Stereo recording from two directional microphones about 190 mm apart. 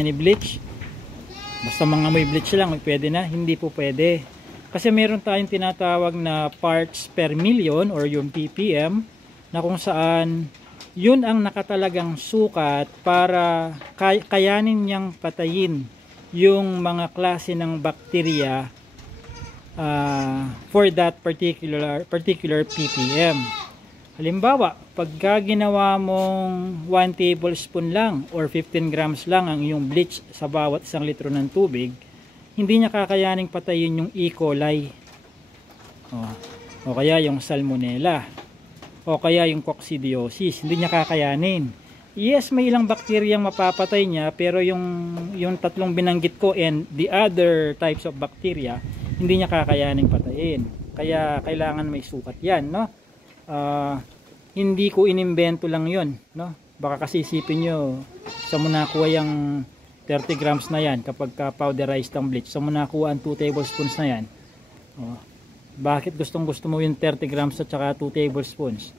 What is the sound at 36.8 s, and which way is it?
Speech, 5° right (ahead or behind).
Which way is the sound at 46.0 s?
5° right (ahead or behind).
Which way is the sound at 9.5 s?
5° right (ahead or behind).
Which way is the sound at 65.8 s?
Centre (ahead or behind).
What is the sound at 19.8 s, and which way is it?
Speech, 5° right (ahead or behind).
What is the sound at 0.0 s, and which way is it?
Speech, 5° right (ahead or behind).